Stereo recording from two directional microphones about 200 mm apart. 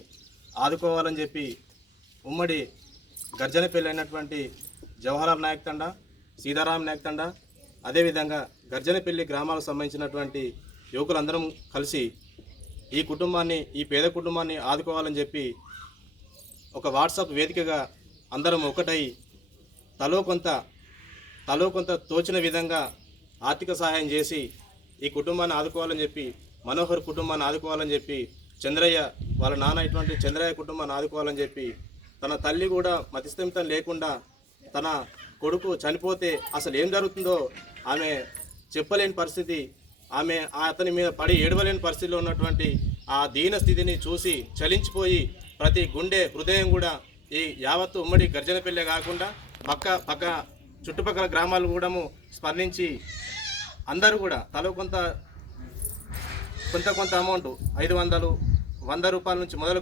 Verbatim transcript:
ఆదుకోవాలని చెప్పి ఉమ్మడి గర్జనపల్లి అయినటువంటి జవహర్లాల్ నాయక్ తండా, సీతారాం నాయక్ తండా, అదేవిధంగా గర్జనపల్లి గ్రామాలకు సంబంధించినటువంటి యువకులందరం కలిసి ఈ కుటుంబాన్ని, ఈ పేద కుటుంబాన్ని ఆదుకోవాలని చెప్పి ఒక వాట్సాప్ వేదికగా అందరం ఒకటై తలో కొంత తలో కొంత తోచిన విధంగా ఆర్థిక సహాయం చేసి ఈ కుటుంబాన్ని ఆదుకోవాలని చెప్పి, మనోహర్ కుటుంబాన్ని ఆదుకోవాలని చెప్పి, చంద్రయ్య వాళ్ళ నాన్న ఇటువంటి చంద్రయ్య కుటుంబాన్ని ఆదుకోవాలని చెప్పి, తన తల్లి కూడా మతిస్థిమితం లేకుండా తన కొడుకు చనిపోతే అసలు ఏం జరుగుతుందో ఆమె చెప్పలేని పరిస్థితి, ఆమె అతని మీద పడి ఏడవలేని పరిస్థితిలో ఉన్నటువంటి ఆ దీన స్థితిని చూసి చలించిపోయి ప్రతి గుండె హృదయం కూడా ఈ యావత్తు ఉమ్మడి గర్జనపల్లె కాకుండా పక్క పక్క చుట్టుపక్కల గ్రామాలు కూడా స్పందించి అందరూ కూడా తలో కొంత కొంత కొంత అమౌంట్ ఐదు వందలు వంద రూపాయల నుంచి మొదలు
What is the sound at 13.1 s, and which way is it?
A man's voice, 15° left (ahead or behind).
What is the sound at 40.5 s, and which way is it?
A man's voice, 15° left (ahead or behind).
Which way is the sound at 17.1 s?
15° left (ahead or behind).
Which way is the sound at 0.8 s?
15° left (ahead or behind).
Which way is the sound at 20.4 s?
15° left (ahead or behind).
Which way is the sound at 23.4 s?
15° left (ahead or behind).